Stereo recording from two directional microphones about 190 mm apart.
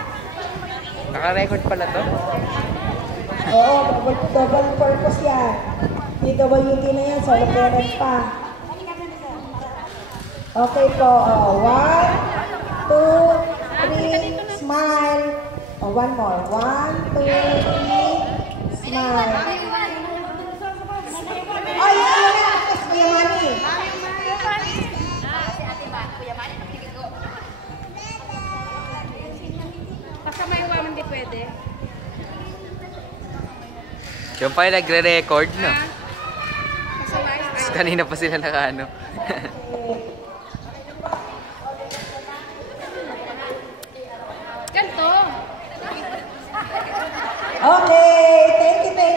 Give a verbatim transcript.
Naka-record pala to? Oo, double, double purpose yan. P W D na yan, solo parent pa. Okay po, oh, one, two, three, smile. Oh, one more. One, two, three, smile. Oh, yan, yan, yan. Tapos Kuya Manny. Kasama yung waman di pwede. Yung pa yung nagre-record na. Tapos kanina pa sila naka-ano. Ganto. Okay, thank you, thank you.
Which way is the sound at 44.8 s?
55° left (ahead or behind).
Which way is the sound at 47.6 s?
25° left (ahead or behind).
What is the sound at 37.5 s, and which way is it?
A man's voice, centre (ahead or behind).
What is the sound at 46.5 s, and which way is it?
Chatter, 10° right (ahead or behind).